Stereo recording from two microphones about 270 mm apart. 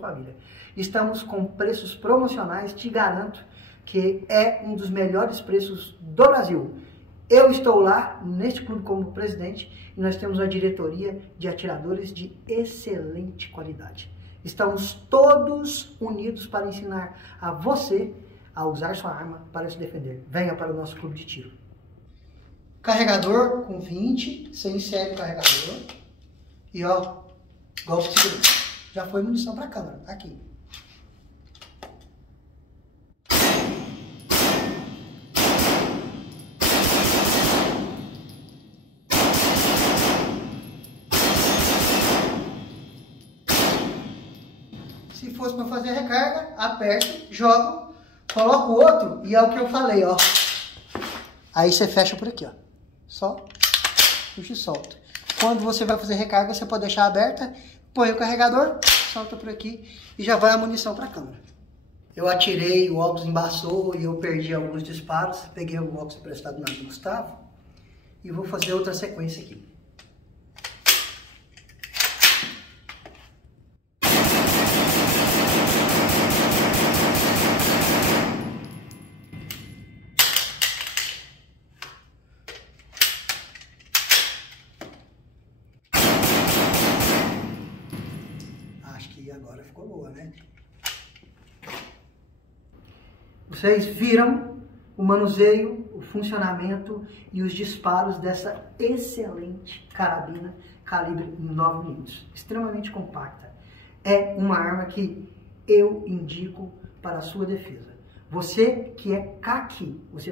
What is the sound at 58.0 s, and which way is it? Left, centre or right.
A man's voice, centre.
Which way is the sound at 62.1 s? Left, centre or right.
Centre.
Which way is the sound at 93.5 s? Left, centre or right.
Centre.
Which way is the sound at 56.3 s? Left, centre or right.
Centre.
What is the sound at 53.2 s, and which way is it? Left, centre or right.
Typing, centre.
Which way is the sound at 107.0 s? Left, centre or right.
Centre.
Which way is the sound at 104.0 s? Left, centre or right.
Centre.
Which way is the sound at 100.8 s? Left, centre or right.
Centre.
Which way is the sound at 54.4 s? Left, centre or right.
Centre.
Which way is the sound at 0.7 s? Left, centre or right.
Centre.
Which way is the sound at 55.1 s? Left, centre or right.
Centre.